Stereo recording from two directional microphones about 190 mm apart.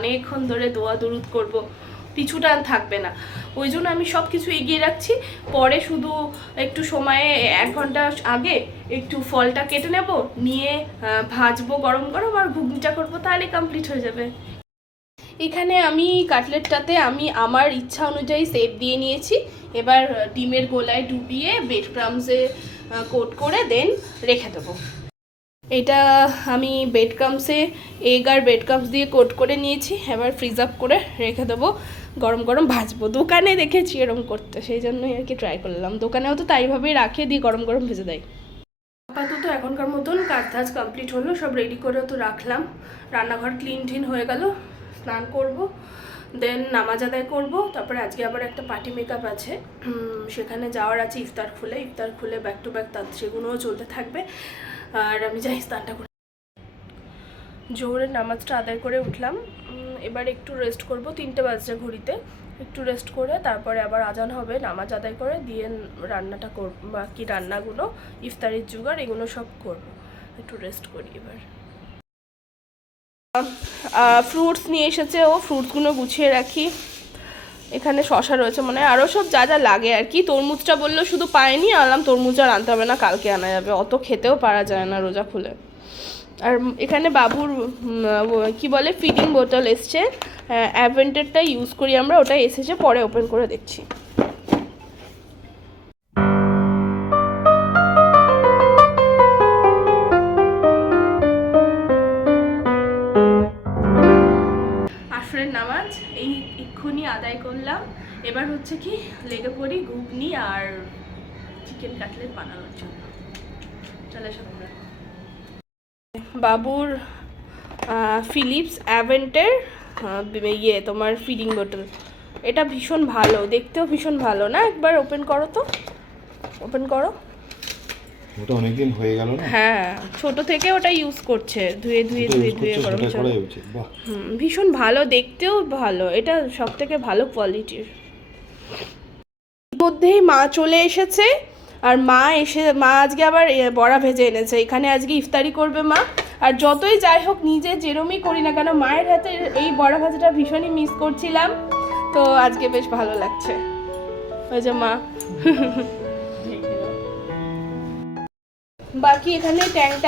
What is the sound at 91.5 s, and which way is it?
A woman's voice, 5° right (ahead or behind).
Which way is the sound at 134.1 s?
10° right (ahead or behind).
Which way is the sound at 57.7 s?
5° left (ahead or behind).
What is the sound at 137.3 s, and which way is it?
Speech, 10° right (ahead or behind).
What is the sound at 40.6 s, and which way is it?
Speech, centre (ahead or behind).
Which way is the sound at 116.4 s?
5° right (ahead or behind).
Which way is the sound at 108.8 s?
15° right (ahead or behind).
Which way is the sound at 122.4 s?
5° right (ahead or behind).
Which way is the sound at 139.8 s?
5° right (ahead or behind).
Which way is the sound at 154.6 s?
10° right (ahead or behind).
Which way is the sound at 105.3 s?
10° right (ahead or behind).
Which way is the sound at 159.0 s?
5° left (ahead or behind).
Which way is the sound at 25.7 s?
Centre (ahead or behind).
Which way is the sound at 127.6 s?
40° right (ahead or behind).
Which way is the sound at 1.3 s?
Centre (ahead or behind).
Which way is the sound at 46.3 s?
5° left (ahead or behind).